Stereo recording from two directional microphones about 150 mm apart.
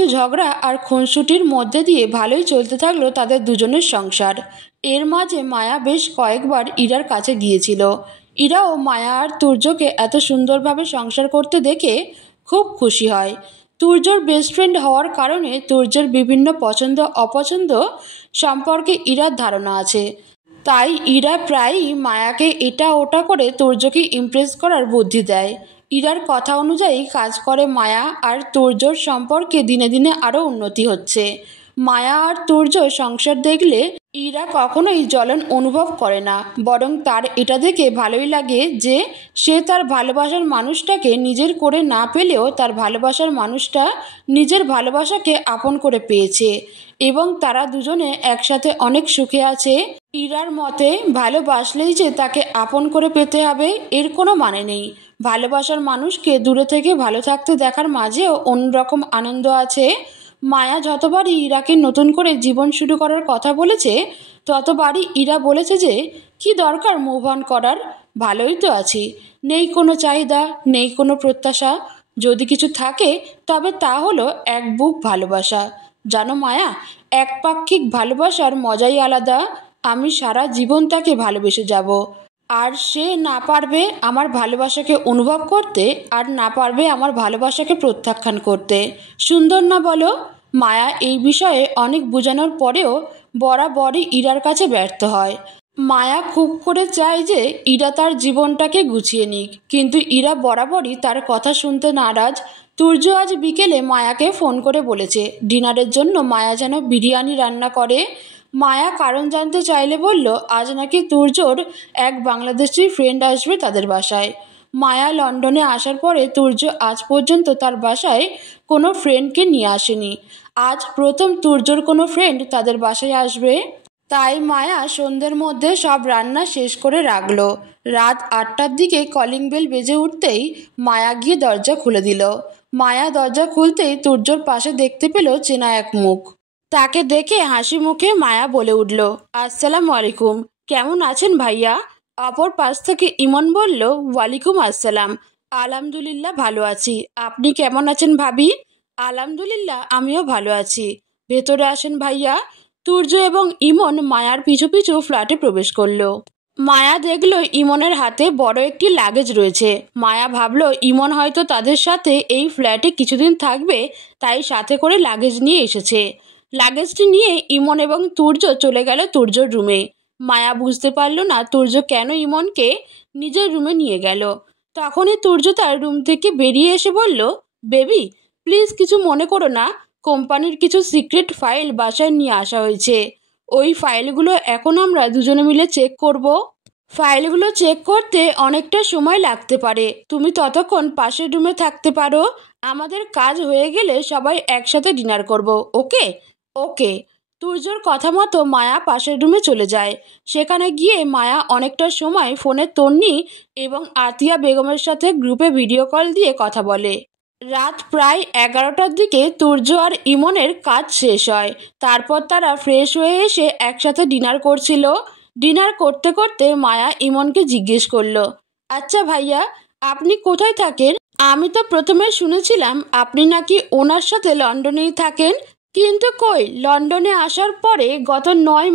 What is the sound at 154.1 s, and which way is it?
Speech, 50° right (ahead or behind).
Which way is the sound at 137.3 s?
50° right (ahead or behind).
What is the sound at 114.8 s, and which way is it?
A woman's voice, 55° right (ahead or behind).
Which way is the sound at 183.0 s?
45° right (ahead or behind).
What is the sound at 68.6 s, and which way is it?
A woman's voice, 50° right (ahead or behind).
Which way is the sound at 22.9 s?
50° right (ahead or behind).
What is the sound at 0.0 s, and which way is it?
A woman's voice, 50° right (ahead or behind).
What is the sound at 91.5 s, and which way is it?
A woman's voice, 50° right (ahead or behind).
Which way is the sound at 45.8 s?
50° right (ahead or behind).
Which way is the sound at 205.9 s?
45° right (ahead or behind).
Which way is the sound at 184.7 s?
40° right (ahead or behind).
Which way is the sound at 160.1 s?
50° right (ahead or behind).